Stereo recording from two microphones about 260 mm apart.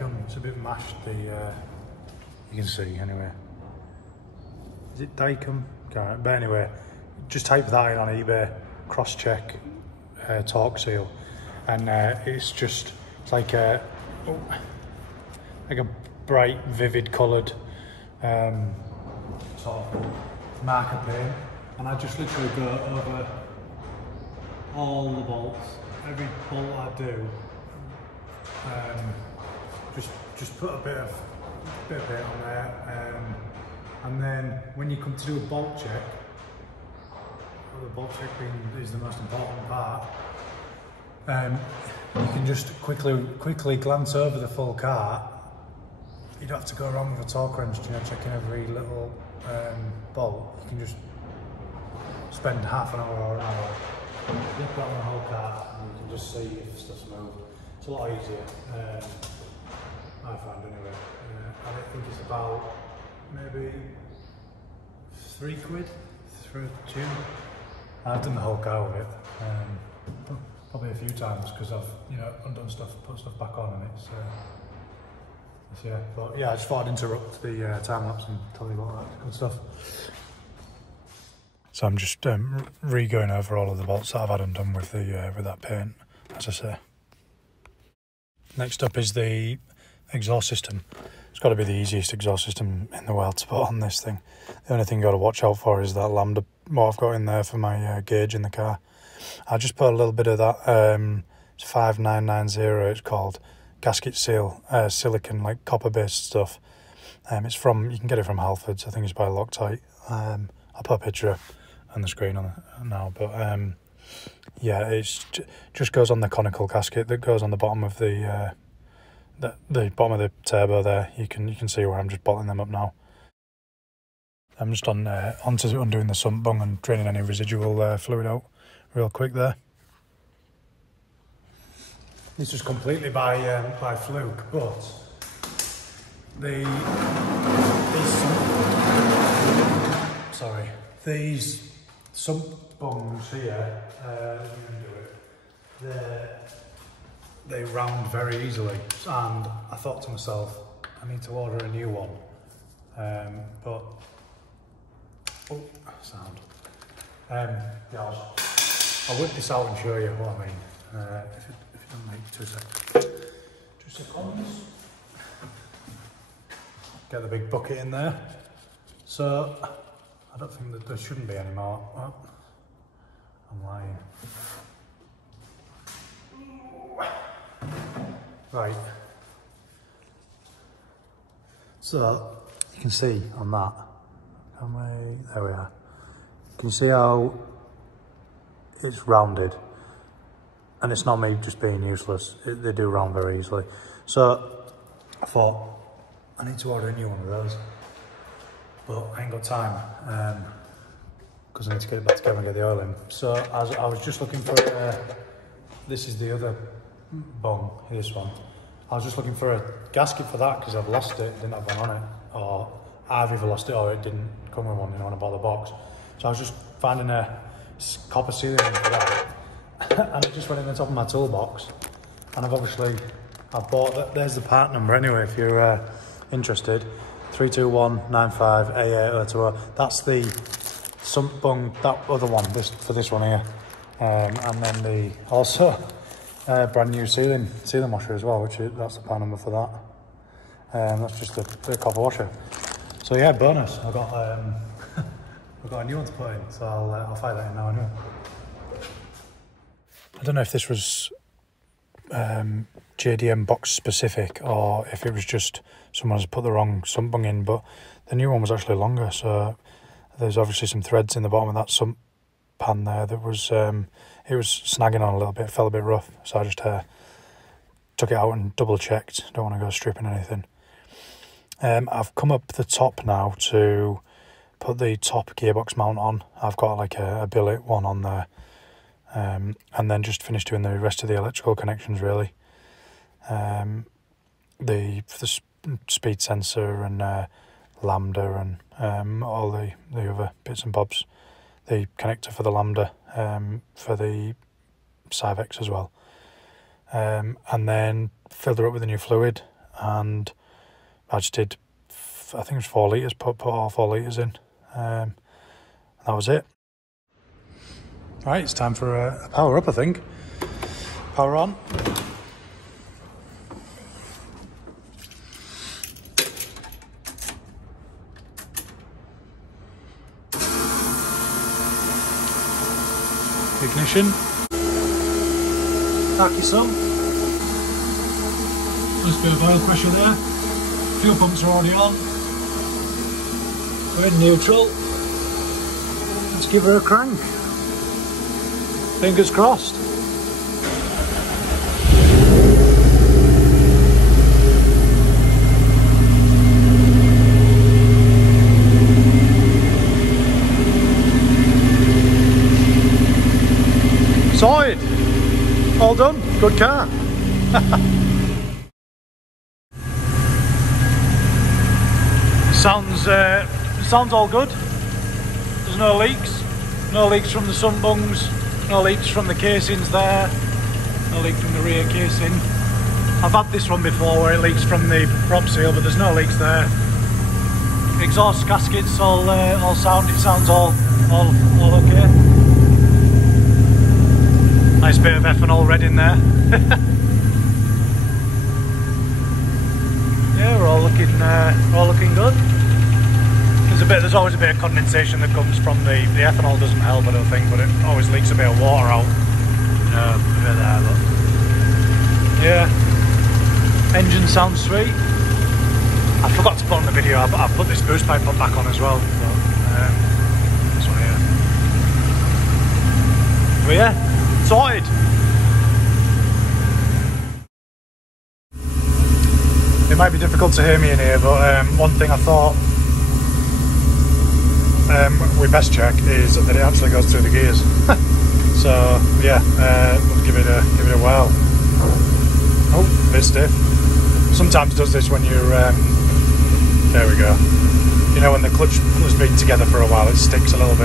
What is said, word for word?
It's a bit mashed, the, uh, you can see anyway. Is it Daikin? Can't, but anyway, just type that in on eBay, cross-check uh, torque seal, and uh, it's just it's like a oh, like a bright, vivid coloured um, sort of marker paint, and I just literally go over all the bolts. Every bolt I do, um, just just put a bit of bit of paint on there, um, and then when you come to do a bolt check, well, the bolt check being is the most important part. Um, you can just quickly quickly glance over the full car. You don't have to go around with a torque wrench, you know, checking every little um, bolt. You can just spend half an hour or an hour, look around the whole car, and you can just see if stuff's moved. It's a lot easier, um, I found anyway. Uh, I think it's about maybe three quid for a tune. I've done the whole car with it, um, probably a few times because I've, you know, undone stuff, put stuff back on, and it's. Uh, Yeah, but yeah, I just thought I'd interrupt the uh, time lapse and tell you about that good stuff. So I'm just um, re-going over all of the bolts that I've had undone with the uh, with that paint, as I say. Next up is the exhaust system. It's got to be the easiest exhaust system in the world to put on this thing. The only thing you've got to watch out for is that lambda, what I've got in there for my uh, gauge in the car. I just put a little bit of that. Um, it's five nine nine zero. It's called. Gasket seal, uh, silicon, like copper-based stuff. Um, it's from, you can get it from Halfords. I think it's by Loctite. Um, I'll put a picture on the screen on it now, but um, yeah, it's just goes on the conical gasket that goes on the bottom of the uh, the, the bottom of the turbo there. You can you can see where I'm just bottling them up now. I'm just on uh, onto undoing the sump bung and draining any residual uh, fluid out real quick there. This was completely by um, by fluke, but the these sorry these sump bungs here, uh, they they round very easily, and I thought to myself, I need to order a new one, um, but oh sound um, yeah, I'll whip this out and show you what I mean. Uh, if it, Make two seconds. Two seconds. Get the big bucket in there. So I don't think that there shouldn't be any more. Oh, I'm lying. Right. So you can see on that. Can we, there we are. You can see how it's rounded. And it's not me just being useless, it, they do round very easily. So I thought, I need to order a new one of those. But I ain't got time, because um, I need to get it back together and get the oil in. So as I was just looking for, uh, this is the other bung, this one. I was just looking for a gasket for that because I've lost it, didn't have one on it. Or I've either lost it or it didn't come with one, you know, when I bought the box. So I was just finding a copper sealing for that. And it just went in the top of my toolbox, and I've obviously I've bought that. There's the part number anyway if you're uh, interested, three two one nine five A eight zero two zero. That's the sump bung, that other one, this for this one here, um, and then the also uh, brand new sealing sealing washer as well, which is, that's the part number for that. Um, that's just a bit of copper washer. So yeah, bonus. I've got um, I've got a new one to put in, so I'll uh, I'll fire that in now anyway. I don't know if this was um, J D M box specific or if it was just someone's put the wrong sump bung in, but the new one was actually longer, so there's obviously some threads in the bottom of that sump pan there that was um, it was snagging on a little bit, it felt a bit rough, so I just uh, took it out and double checked. Don't want to go stripping anything. Um, I've come up the top now to put the top gearbox mount on. I've got like a, a billet one on there, um, and then just finished doing the rest of the electrical connections really. Um, the, the speed sensor and uh, lambda and um, all the, the other bits and bobs. The connector for the lambda, um, for the Syvex as well. Um, and then filled her up with a new fluid, and I just did, I think it was four litres, put, put all four litres in. Um, that was it. Right, it's time for a, a power up, I think. Power on. Ignition. Tacky sump. Nice bit of oil pressure there. Fuel pumps are already on. We're in neutral. Let's give her a crank. Fingers crossed. Sorted. All done. Good car. Sounds uh, sounds all good. There's no leaks. No leaks from the sump bungs. No leaks from the casings there. No leak from the rear casing. I've had this one before where it leaks from the prop seal, but there's no leaks there. Exhaust gaskets all uh, all sound. It sounds all all all okay. Nice bit of ethanol red in there. Yeah, we're all looking, uh, we're all looking good. There's a bit, there's always a bit of condensation that comes from the the ethanol. Doesn't help, I don't think, but it always leaks a bit of water out. No, a bit there, look. Yeah, engine sounds sweet. I forgot to put on the video. I, I put this boost pipe back on as well. So, um, this one here. But yeah. Sorted. It might be difficult to hear me in here, but um, one thing I thought um, we best check is that it actually goes through the gears. So yeah, uh, we'll give it a give it a whirl. Oh, a bit stiff. Sometimes it does this when you're. Um, there we go. You know, when the clutch has been together for a while, it sticks a little bit.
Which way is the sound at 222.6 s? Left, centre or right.
Left.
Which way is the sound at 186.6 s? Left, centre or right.
Centre.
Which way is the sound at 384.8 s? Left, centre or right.
Centre.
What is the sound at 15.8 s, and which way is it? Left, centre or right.
A man's voice, left.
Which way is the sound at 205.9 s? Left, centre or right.
Left.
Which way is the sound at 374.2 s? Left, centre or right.
Centre.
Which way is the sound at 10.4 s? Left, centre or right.
Left.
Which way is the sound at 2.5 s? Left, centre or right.
Left.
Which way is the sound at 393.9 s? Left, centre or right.
Centre.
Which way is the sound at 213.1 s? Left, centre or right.
Left.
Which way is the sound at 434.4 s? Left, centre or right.
Centre.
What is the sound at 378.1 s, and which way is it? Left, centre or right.
Speech, centre.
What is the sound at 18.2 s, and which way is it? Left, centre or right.
A man's voice, left.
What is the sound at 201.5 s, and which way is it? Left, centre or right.
Speech, left.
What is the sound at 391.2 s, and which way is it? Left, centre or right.
Speech, centre.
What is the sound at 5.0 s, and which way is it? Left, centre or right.
A man's voice, left.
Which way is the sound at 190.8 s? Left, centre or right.
Centre.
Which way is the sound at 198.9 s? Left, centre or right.
Centre.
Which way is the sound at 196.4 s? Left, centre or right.
Right.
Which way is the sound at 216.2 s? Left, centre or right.
Left.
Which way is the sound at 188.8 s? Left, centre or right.
Centre.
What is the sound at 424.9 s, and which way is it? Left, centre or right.
Speech, centre.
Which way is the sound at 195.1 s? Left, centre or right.
Right.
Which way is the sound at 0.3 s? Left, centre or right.
Centre.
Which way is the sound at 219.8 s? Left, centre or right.
Centre.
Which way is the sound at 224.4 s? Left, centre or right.
Left.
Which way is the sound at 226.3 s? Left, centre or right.
Centre.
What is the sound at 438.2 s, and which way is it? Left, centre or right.
Speech, centre.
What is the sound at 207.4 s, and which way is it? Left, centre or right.
A man's voice, left.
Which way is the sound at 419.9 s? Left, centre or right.
Centre.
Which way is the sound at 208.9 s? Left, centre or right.
Left.